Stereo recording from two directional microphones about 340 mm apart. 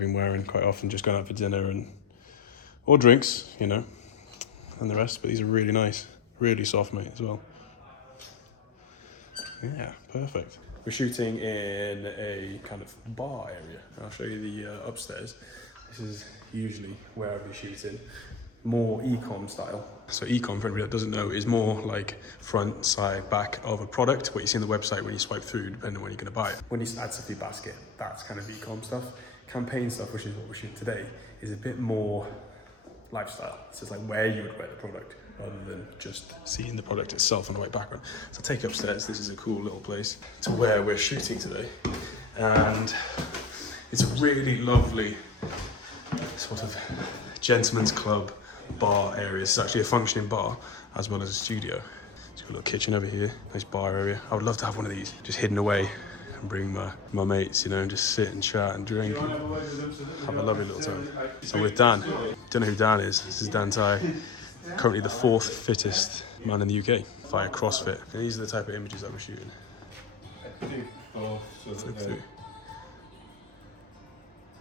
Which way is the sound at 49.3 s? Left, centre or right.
Centre.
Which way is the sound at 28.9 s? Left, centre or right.
Centre.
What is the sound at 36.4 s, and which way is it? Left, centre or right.
Speech, left.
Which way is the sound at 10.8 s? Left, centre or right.
Centre.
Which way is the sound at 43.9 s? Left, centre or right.
Centre.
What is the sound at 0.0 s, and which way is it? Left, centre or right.
Speech, left.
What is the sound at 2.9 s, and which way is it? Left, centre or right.
Speech, left.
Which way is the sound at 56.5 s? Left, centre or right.
Centre.